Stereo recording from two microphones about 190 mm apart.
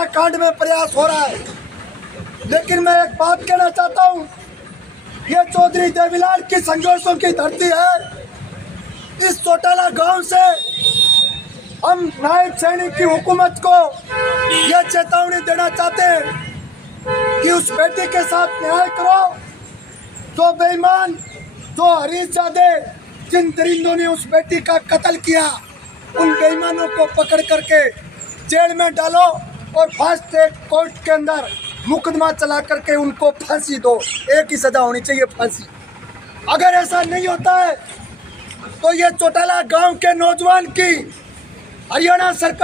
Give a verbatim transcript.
कांड में प्रयास हो रहा है, लेकिन मैं एक बात कहना चाहता हूँ, ये चौधरी देवीलाल की संघर्षों की धरती है। इस चौटाला गांव से हम नायब सैनिक की हुकूमत को ये चेतावनी देना चाहते हैं कि उस बेटी के साथ न्याय करो। जो बेईमान, जो हरीशजादे, जिन दरिंदों ने उस बेटी का कत्ल किया, उन बेईमानों को पकड़ करके जेल में डालो और फास्ट ट्रैक कोर्ट के अंदर मुकदमा चला करके उनको फांसी दो। एक ही सजा होनी चाहिए, फांसी। अगर ऐसा नहीं होता है तो ये चौटाला गांव के नौजवान की हरियाणा सरकार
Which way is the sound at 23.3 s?
65° right (ahead or behind).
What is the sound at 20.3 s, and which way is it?
A man's voice, 15° right (ahead or behind).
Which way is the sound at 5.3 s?
15° right (ahead or behind).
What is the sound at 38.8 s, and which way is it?
Speech, 5° right (ahead or behind).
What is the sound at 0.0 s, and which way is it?
A man's voice, 15° right (ahead or behind).